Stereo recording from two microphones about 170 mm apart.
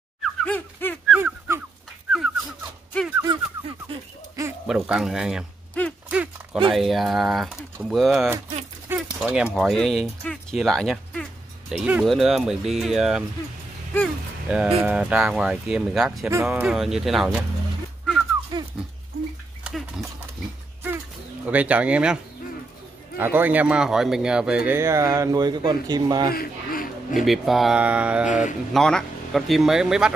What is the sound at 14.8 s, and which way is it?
Speech, 10° right (ahead or behind).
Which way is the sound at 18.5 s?
25° right (ahead or behind).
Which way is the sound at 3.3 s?
25° right (ahead or behind).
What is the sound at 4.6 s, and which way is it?
Speech, 5° right (ahead or behind).